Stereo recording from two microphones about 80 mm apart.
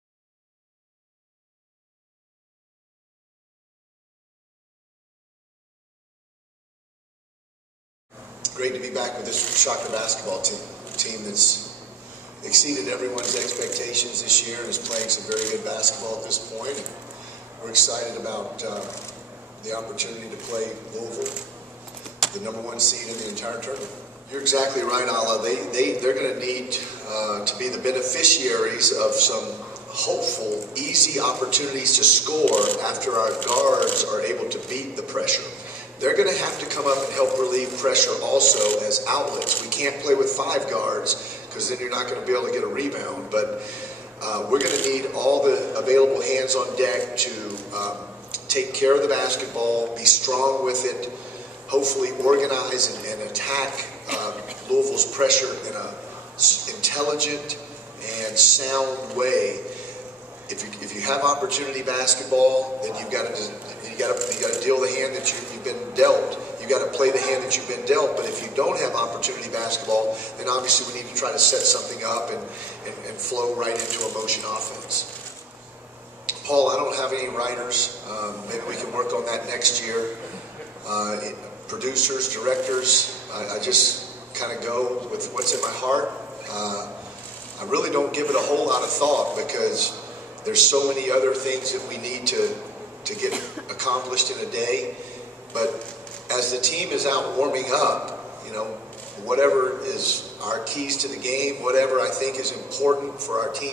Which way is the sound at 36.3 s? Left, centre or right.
Centre.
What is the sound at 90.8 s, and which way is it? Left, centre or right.
A man's voice, centre.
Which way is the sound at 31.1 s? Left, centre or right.
Right.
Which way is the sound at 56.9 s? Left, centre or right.
Centre.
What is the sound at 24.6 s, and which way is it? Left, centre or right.
A man's voice, centre.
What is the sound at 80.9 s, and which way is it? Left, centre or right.
A man's voice, centre.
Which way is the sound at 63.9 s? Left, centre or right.
Centre.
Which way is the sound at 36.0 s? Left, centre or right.
Right.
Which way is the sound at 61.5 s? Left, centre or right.
Centre.